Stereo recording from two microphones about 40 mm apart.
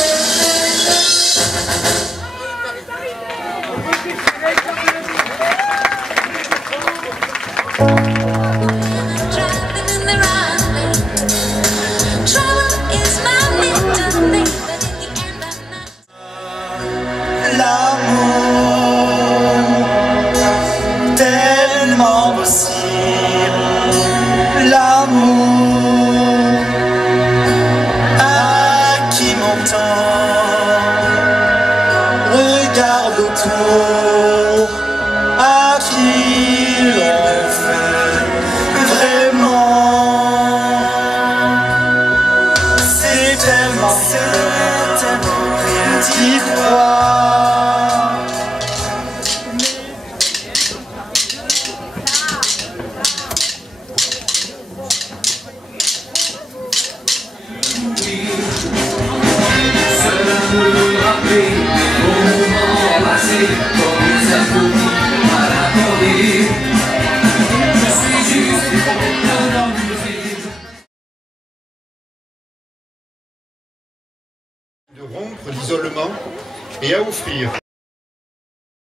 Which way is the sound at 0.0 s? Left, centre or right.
Centre.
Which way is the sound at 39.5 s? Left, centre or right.
Centre.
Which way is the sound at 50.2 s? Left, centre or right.
Centre.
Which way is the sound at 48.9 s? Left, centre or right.
Centre.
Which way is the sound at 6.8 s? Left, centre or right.
Centre.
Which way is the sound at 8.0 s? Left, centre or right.
Centre.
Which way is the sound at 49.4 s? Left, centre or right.
Centre.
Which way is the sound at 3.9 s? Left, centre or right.
Centre.